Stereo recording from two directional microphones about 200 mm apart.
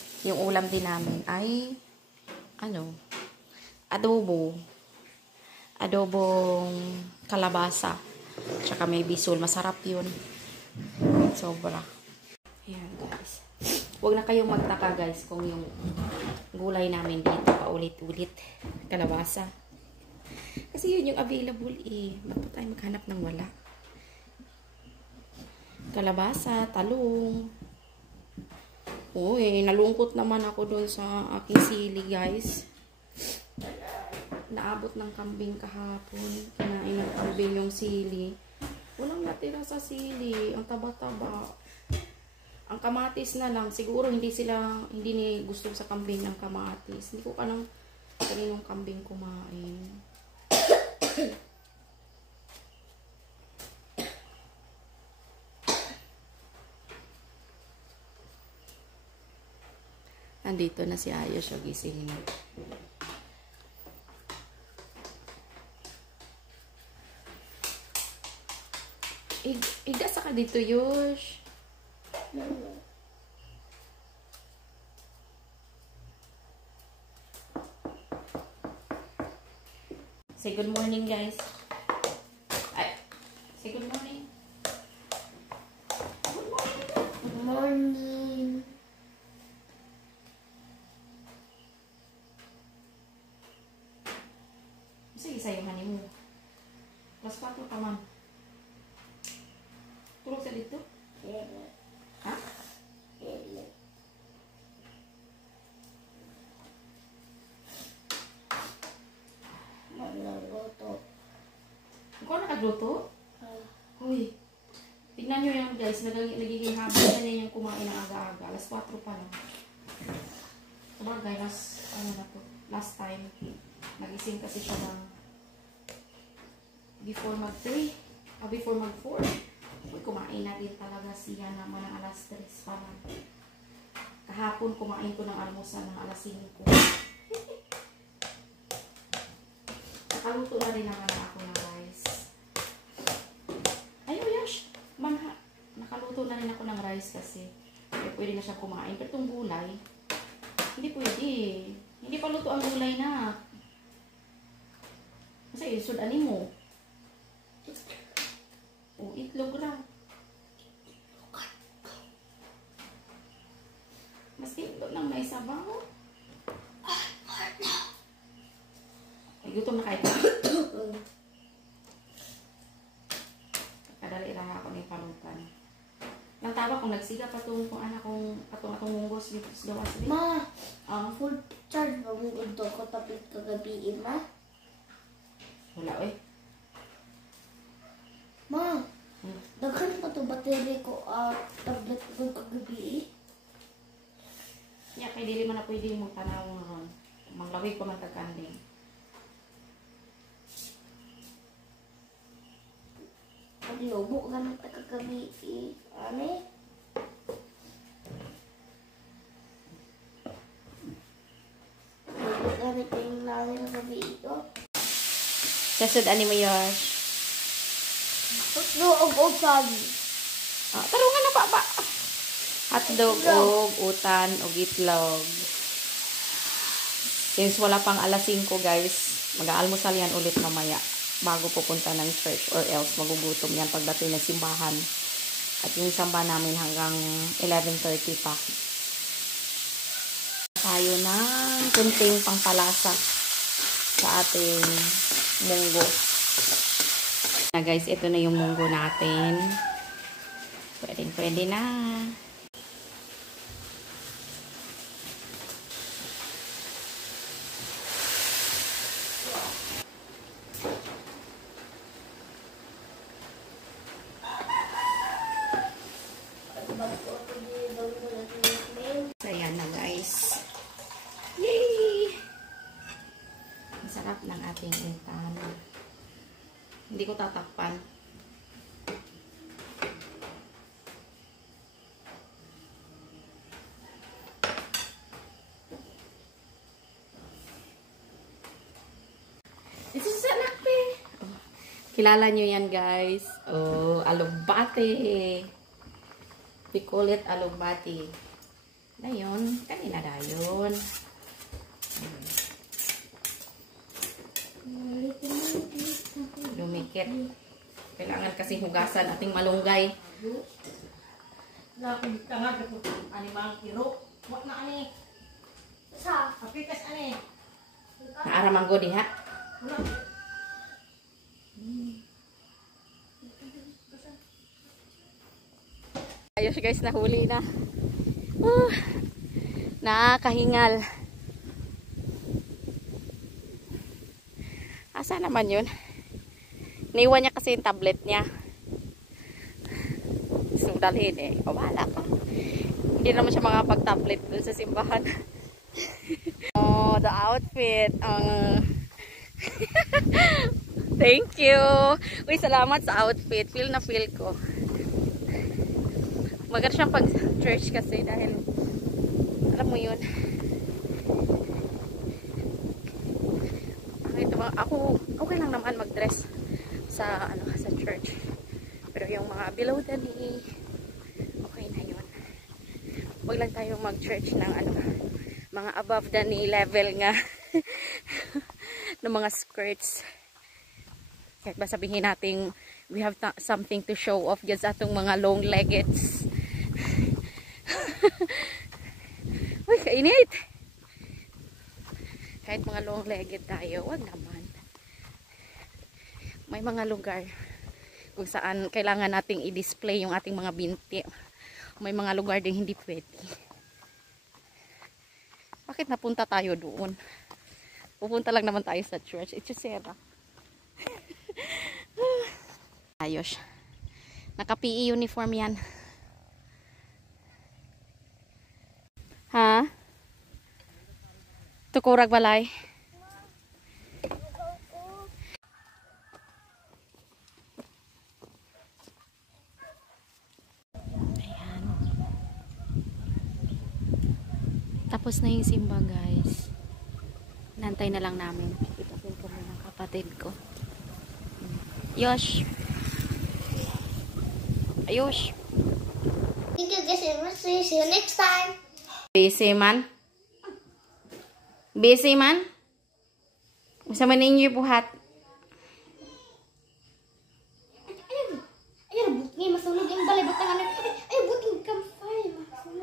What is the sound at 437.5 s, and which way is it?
A woman's voice, centre (ahead or behind).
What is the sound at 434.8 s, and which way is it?
A woman's voice, centre (ahead or behind).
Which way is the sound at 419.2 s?
5° left (ahead or behind).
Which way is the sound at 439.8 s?
Centre (ahead or behind).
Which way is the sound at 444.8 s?
Centre (ahead or behind).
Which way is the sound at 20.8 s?
55° right (ahead or behind).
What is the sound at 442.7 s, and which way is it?
Vehicle, 55° right (ahead or behind).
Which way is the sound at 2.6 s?
Centre (ahead or behind).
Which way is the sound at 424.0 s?
45° right (ahead or behind).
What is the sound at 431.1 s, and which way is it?
Livestock, centre (ahead or behind).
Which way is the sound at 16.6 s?
30° right (ahead or behind).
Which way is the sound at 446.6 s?
Centre (ahead or behind).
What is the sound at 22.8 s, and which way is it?
Speech, 55° right (ahead or behind).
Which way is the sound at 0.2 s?
15° right (ahead or behind).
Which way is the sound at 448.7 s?
10° right (ahead or behind).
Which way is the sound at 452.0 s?
5° right (ahead or behind).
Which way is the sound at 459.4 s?
Centre (ahead or behind).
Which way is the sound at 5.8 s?
15° right (ahead or behind).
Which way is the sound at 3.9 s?
15° right (ahead or behind).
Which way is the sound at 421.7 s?
Centre (ahead or behind).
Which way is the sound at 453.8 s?
5° right (ahead or behind).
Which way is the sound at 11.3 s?
10° right (ahead or behind).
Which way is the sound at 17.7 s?
45° right (ahead or behind).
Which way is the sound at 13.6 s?
30° right (ahead or behind).